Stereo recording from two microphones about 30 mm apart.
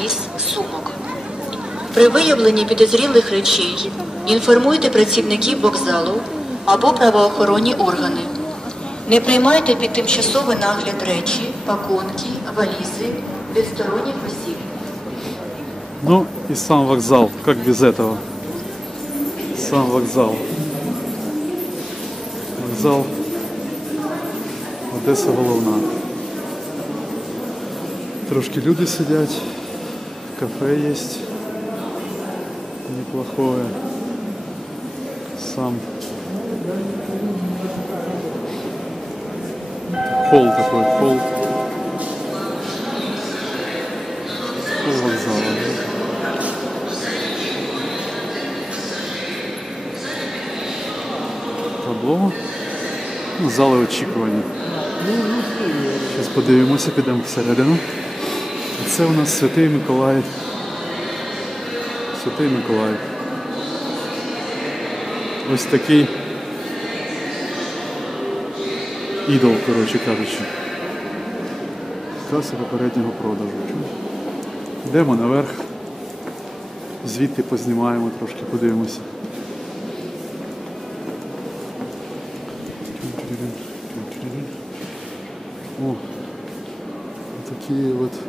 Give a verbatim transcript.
Сумок. При виявленні підозрілих речей інформуйте працівників вокзалу або правоохоронні органи. Не приймайте під тимчасовий нагляд речі, пакунки, валізи від сторонніх осіб. Ну и сам вокзал, как без этого? Сам вокзал. Вокзал Одеса головна. Трошки люди сидят, кафе есть неплохое. Сам холл такой, холл. Вокзала. Табло. Зали очікування. Зараз подивимося, підемо всередину. Це у нас Святий Миколай. Святий Миколай. Ось такий ідол, коротше кажучи. Каса попереднього продажу. Йдемо наверх. Звідти познімаємо трошки, подивимося. О, такие вот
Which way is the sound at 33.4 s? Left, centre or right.
Centre.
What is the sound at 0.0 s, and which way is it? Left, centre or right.
Speech, centre.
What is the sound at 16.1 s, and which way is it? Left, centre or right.
Speech, centre.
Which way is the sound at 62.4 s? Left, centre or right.
Centre.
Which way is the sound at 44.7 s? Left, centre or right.
Centre.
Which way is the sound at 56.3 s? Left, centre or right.
Centre.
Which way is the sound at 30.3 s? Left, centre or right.
Centre.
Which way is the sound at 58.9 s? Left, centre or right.
Centre.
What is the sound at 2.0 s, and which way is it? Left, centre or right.
A woman's voice, centre.